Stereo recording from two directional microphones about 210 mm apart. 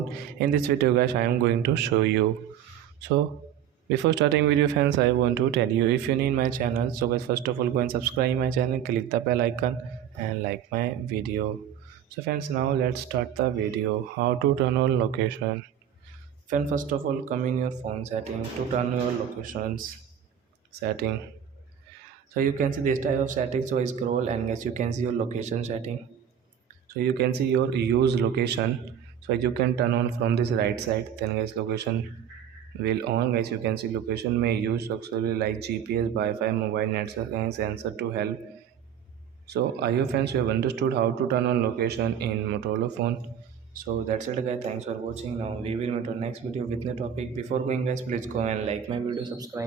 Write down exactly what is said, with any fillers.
In this video guys, I am going to show you. So before starting video friends, I want to tell you, if you need my channel, so guys first of all go and subscribe my channel, click the bell icon and like my video. So friends, now let's start the video. How to turn on location. Friends, first of all come in your phone setting to turn your locations setting. So you can see this type of setting. So I scroll and guys you can see your location setting. So you can see your use location. So you can turn on from this right side. Then guys location will on. Guys you can see location may use successfully like G P S, Wi-Fi, mobile network and sensor to help. So I hope friends you have understood how to turn on location in Motorola phone. So that's it guys, thanks for watching. Now we will meet on next video with new topic. Before going guys, please go and like my video, subscribe.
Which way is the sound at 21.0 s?
45° right (ahead or behind).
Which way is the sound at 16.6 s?
40° right (ahead or behind).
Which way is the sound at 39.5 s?
50° right (ahead or behind).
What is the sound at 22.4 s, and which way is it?
A man's voice, 40° right (ahead or behind).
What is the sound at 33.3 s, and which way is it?
Speech, 50° right (ahead or behind).